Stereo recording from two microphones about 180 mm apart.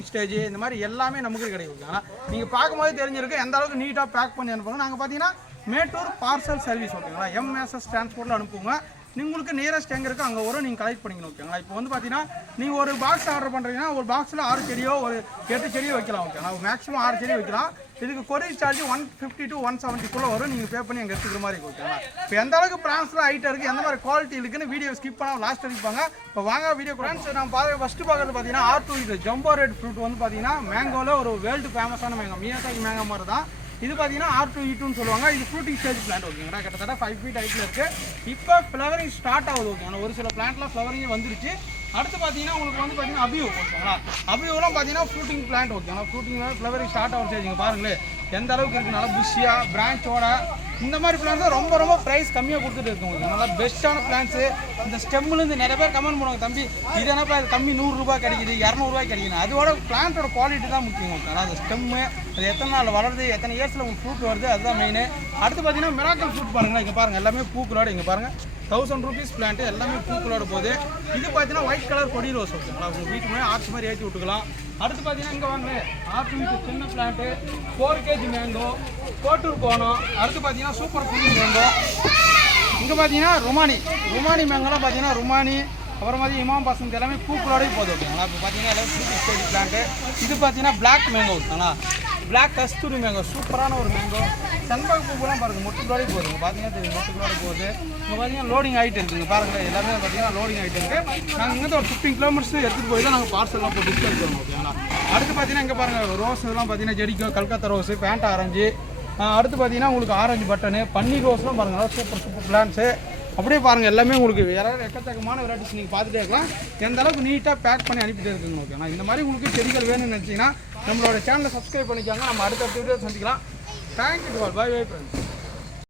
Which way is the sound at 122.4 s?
5° left (ahead or behind).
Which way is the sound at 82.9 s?
10° right (ahead or behind).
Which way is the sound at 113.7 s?
30° left (ahead or behind).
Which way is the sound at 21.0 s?
5° left (ahead or behind).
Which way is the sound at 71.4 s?
15° right (ahead or behind).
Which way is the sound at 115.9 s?
50° right (ahead or behind).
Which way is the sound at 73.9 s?
5° right (ahead or behind).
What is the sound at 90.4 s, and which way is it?
Speech, 25° right (ahead or behind).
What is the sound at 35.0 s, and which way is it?
Speech, 5° right (ahead or behind).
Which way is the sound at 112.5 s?
5° left (ahead or behind).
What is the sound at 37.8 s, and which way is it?
Speech, 10° right (ahead or behind).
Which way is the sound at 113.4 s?
15° left (ahead or behind).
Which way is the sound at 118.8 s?
80° right.